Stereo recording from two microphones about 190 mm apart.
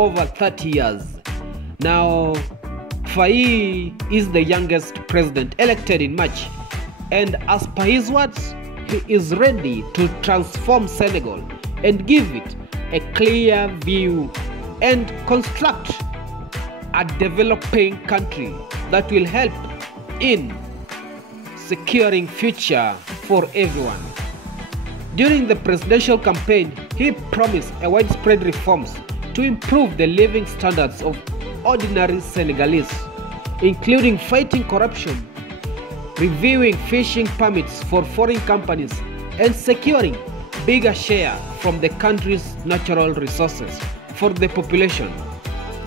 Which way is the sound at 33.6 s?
40° right (ahead or behind).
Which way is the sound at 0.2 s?
55° right (ahead or behind).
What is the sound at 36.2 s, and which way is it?
Speech, 50° right (ahead or behind).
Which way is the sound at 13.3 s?
45° right (ahead or behind).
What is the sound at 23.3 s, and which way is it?
Speech, 55° right (ahead or behind).